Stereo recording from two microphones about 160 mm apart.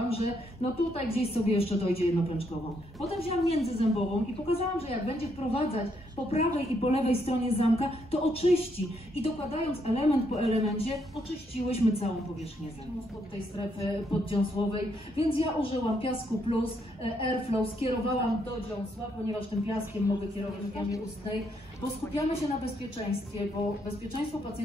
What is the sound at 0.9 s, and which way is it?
A woman's voice, 40° left (ahead or behind).